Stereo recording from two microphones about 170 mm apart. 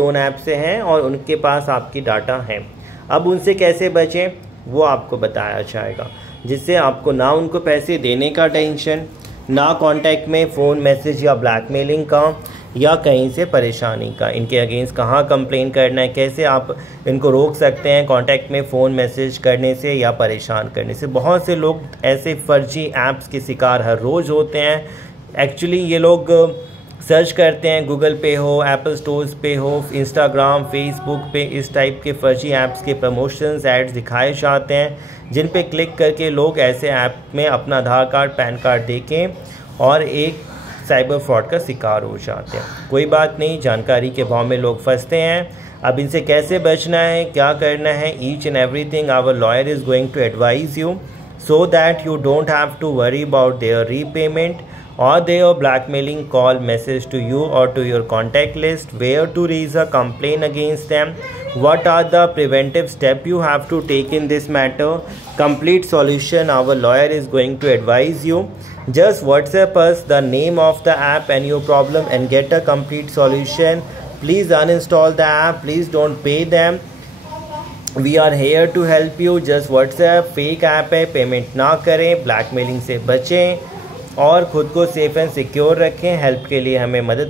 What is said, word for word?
Phone app से हैं और उनके पास आपकी डाटा है। अब उनसे कैसे बचें वो आपको बताया जाएगा, जिससे आपको ना उनको पैसे देने का टेंशन, ना कांटेक्ट में फ़ोन मैसेज या ब्लैकमेलिंग का या कहीं से परेशानी का। इनके अगेंस्ट कहाँ कंप्लेन करना है, कैसे आप इनको रोक सकते हैं कांटेक्ट में फ़ोन मैसेज करने से या परेशान करने से। बहुत से लोग ऐसे फर्जी ऐप्स के शिकार हर रोज़ होते हैं। एक्चुअली ये लोग सर्च करते हैं गूगल पे हो, एप्पल स्टोर्स पे हो, इंस्टाग्राम, फेसबुक पे इस टाइप के फर्जी ऐप्स के प्रमोशंस एड्स दिखाए जाते हैं, जिन पे क्लिक करके लोग ऐसे ऐप में अपना आधार कार्ड, पैन कार्ड देके और एक साइबर फ्रॉड का शिकार हो जाते हैं। कोई बात नहीं, जानकारी के भाव में लोग फंसते हैं। अब इनसे कैसे बचना है, क्या करना है, each and everything our lawyer is going to advise you so that you don't have to worry about their repayment or their blackmailing call message to you or to your contact list, where to raise a complaint against them, what are the preventive steps you have to take in this matter. Complete solution our lawyer is going to advise you. Just WhatsApp us the name of the app and your problem and get a complete solution. Please uninstall the app, please don't pay them. We are here to help you. Just WhatsApp fake app है, payment ना करें, blackmailing से बचें और ख़ुद को safe and secure रखें। Help के लिए हमें मदद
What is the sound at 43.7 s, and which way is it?
Speech, 10° right (ahead or behind).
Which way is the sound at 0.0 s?
15° right (ahead or behind).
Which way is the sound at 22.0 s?
15° right (ahead or behind).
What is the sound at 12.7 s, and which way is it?
Speech, 25° right (ahead or behind).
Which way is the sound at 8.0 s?
25° right (ahead or behind).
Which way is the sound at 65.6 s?
15° right (ahead or behind).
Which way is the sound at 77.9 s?
20° right (ahead or behind).